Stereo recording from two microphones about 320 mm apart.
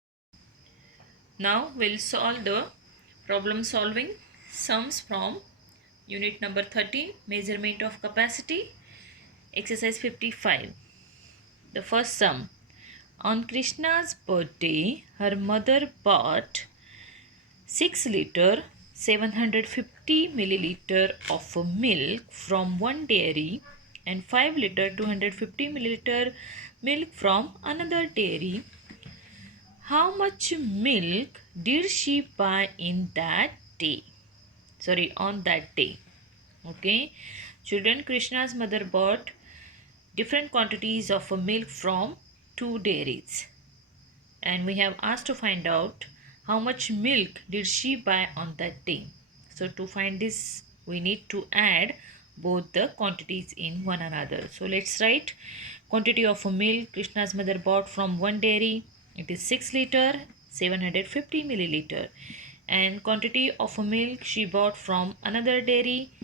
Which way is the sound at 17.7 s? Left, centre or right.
Right.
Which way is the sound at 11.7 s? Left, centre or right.
Right.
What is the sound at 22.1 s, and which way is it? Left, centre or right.
Speech, right.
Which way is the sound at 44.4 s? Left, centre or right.
Right.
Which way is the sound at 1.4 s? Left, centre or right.
Right.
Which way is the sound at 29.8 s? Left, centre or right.
Right.